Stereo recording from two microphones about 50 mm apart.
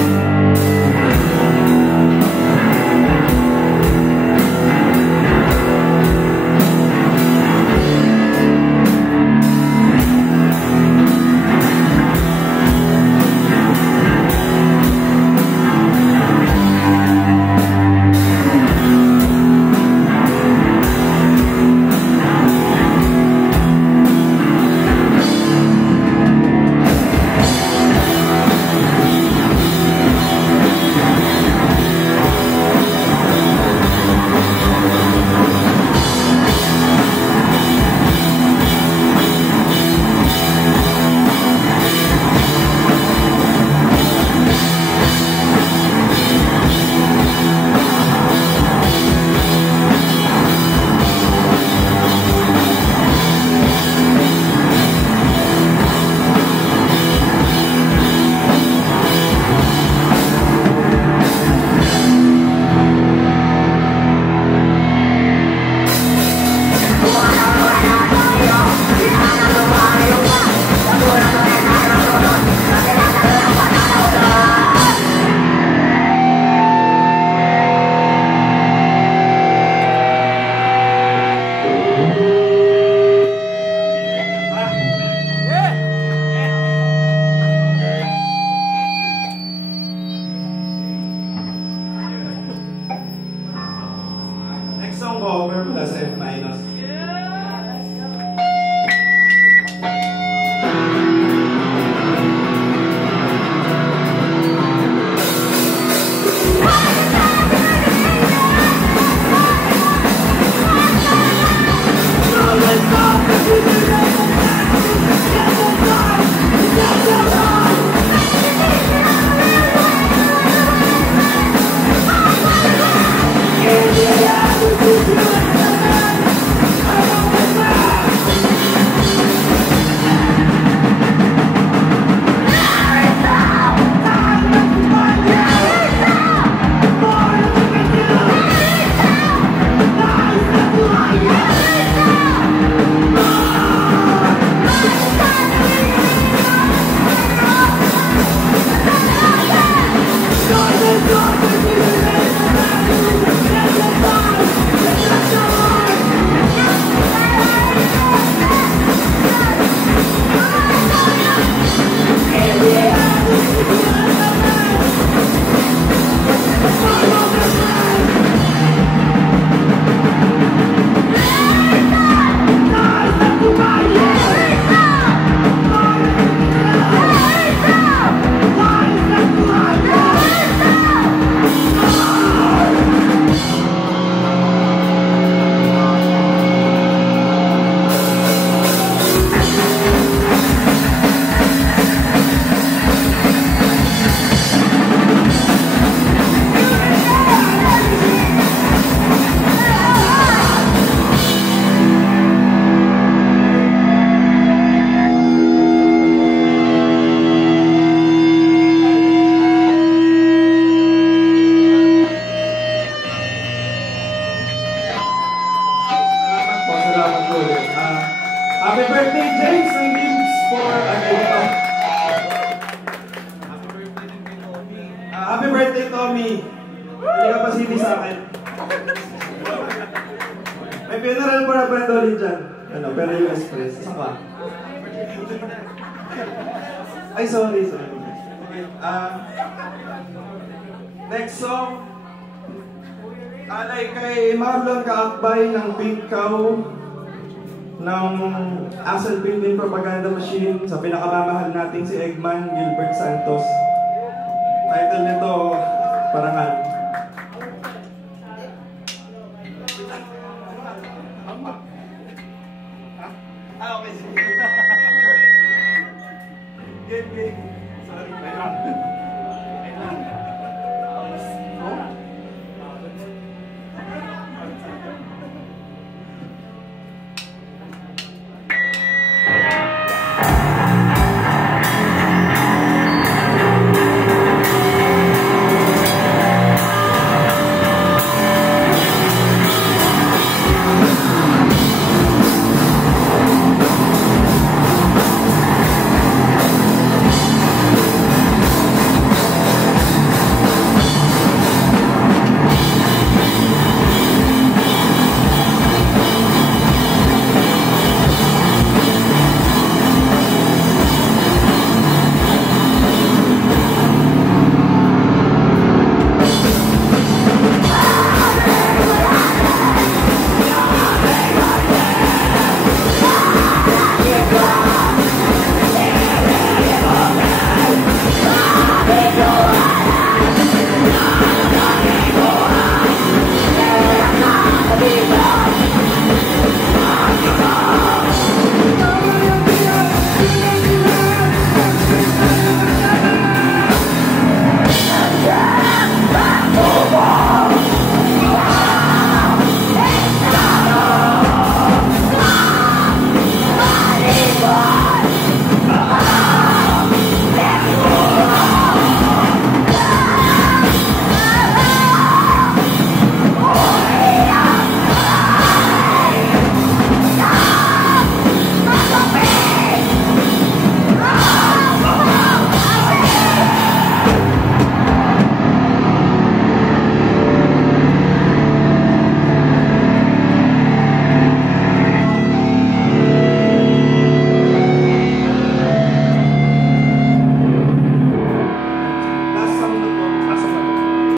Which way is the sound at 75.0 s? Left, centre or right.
Centre.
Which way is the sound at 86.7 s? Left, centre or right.
Left.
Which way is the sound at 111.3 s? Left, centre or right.
Right.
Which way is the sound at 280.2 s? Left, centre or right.
Centre.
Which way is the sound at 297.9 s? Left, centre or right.
Right.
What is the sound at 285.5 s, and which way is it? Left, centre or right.
Train, centre.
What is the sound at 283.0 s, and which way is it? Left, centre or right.
Music, right.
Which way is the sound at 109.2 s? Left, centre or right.
Right.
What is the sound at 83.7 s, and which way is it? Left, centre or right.
Music, left.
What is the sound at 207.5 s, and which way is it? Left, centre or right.
Music, centre.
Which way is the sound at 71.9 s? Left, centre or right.
Right.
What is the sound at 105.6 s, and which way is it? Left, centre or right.
Music, centre.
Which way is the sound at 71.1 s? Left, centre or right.
Centre.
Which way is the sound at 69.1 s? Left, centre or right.
Centre.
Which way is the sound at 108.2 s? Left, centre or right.
Centre.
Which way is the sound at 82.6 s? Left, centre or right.
Centre.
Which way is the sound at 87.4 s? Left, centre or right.
Left.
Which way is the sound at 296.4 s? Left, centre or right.
Right.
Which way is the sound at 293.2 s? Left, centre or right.
Right.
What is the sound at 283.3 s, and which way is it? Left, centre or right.
Music, centre.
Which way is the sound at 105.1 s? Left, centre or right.
Right.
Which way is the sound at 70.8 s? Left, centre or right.
Right.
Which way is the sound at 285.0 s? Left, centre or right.
Centre.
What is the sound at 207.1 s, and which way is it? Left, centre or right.
Music, centre.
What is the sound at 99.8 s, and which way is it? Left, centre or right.
Music, centre.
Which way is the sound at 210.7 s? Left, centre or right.
Centre.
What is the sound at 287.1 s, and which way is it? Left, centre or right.
Music, right.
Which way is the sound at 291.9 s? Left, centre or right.
Centre.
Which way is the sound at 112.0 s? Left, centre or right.
Centre.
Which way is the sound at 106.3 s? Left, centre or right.
Right.